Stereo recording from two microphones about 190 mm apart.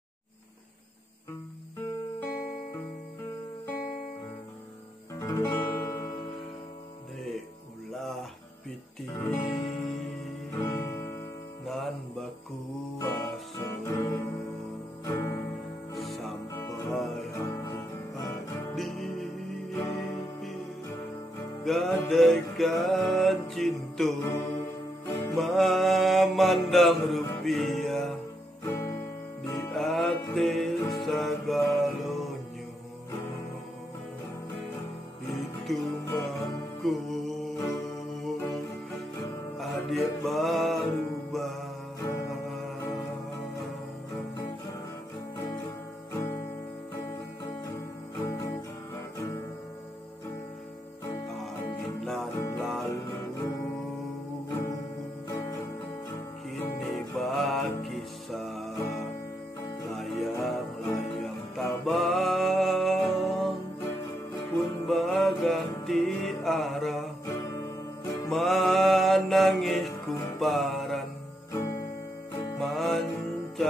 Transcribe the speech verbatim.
De ulah piti nan bakuasa sampai hati adi gadaikan cinta memandang rupiah di atas segalanya itu mampu adik berubah angin lalu kini berkisah layang-layang tabang pun berganti arah menangis kumparan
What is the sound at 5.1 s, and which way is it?
Music, 20° left (ahead or behind).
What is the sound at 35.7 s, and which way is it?
Music, centre (ahead or behind).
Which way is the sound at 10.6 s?
15° left (ahead or behind).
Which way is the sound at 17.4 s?
15° left (ahead or behind).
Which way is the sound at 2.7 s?
10° left (ahead or behind).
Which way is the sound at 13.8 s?
15° left (ahead or behind).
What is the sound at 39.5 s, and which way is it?
Music, centre (ahead or behind).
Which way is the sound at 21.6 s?
Centre (ahead or behind).